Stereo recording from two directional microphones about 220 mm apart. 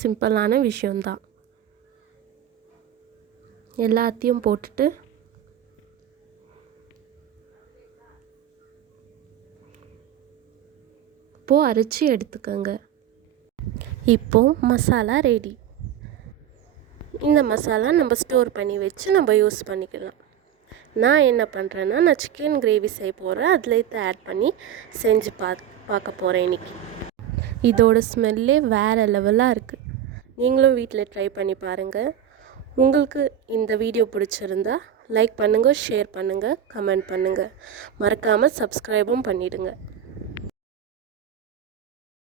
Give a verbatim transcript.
சிம்பிளான விஷயந்தான். எல்லாத்தையும் போட்டுட்டு இப்போது அரைச்சி எடுத்துக்கோங்க. இப்போது மசாலா ரெடி. இந்த மசாலா நம்ம ஸ்டோர் பண்ணி வச்சு நம்ம யூஸ் பண்ணிக்கலாம். நான் என்ன பண்ணுறேன்னா, நான் சிக்கன் கிரேவி செய்ய போகிறேன். அதில் இதை ஆட் பண்ணி செஞ்சு பா பார்க்க போகிறேன் இன்றைக்கி. இதோட ஸ்மெல்லே வேறு லெவலாக இருக்குது. நீங்களும் வீட்டில் ட்ரை பண்ணி பாருங்கள். உங்களுக்கு இந்த வீடியோ பிடிச்சிருந்தா லைக் பண்ணுங்கள், ஷேர் பண்ணுங்கள், கமெண்ட் பண்ணுங்கள். மறக்காமல் சப்ஸ்கிரைபும் பண்ணிவிடுங்க.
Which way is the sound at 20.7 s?
60° right (ahead or behind).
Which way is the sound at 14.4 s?
50° right (ahead or behind).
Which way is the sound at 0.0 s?
50° right (ahead or behind).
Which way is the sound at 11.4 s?
45° right (ahead or behind).